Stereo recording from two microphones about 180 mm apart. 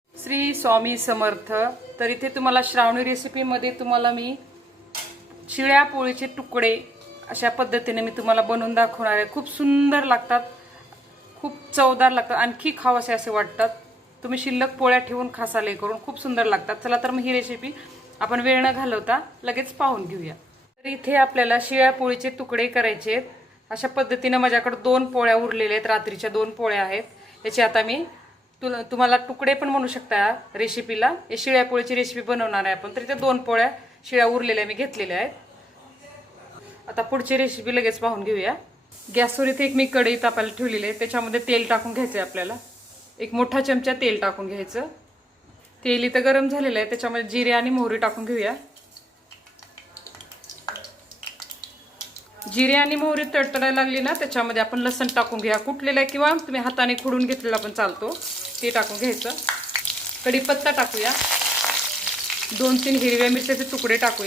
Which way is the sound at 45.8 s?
Centre (ahead or behind).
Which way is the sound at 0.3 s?
10° right (ahead or behind).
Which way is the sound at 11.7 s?
10° right (ahead or behind).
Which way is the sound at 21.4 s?
10° right (ahead or behind).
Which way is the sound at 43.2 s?
Centre (ahead or behind).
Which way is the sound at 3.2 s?
25° right (ahead or behind).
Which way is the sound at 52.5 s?
5° left (ahead or behind).